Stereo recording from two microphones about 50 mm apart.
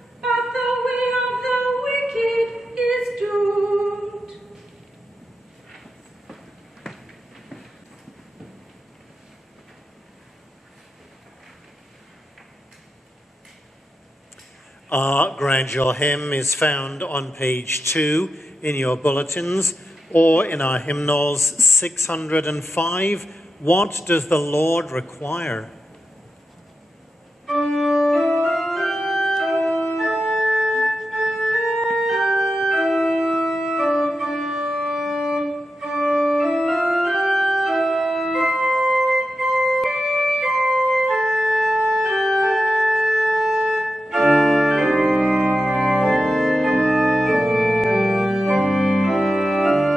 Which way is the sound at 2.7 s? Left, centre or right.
Centre.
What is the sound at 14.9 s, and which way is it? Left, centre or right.
Mantra, left.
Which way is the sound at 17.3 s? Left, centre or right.
Left.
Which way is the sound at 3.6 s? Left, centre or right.
Centre.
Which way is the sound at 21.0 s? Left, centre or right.
Left.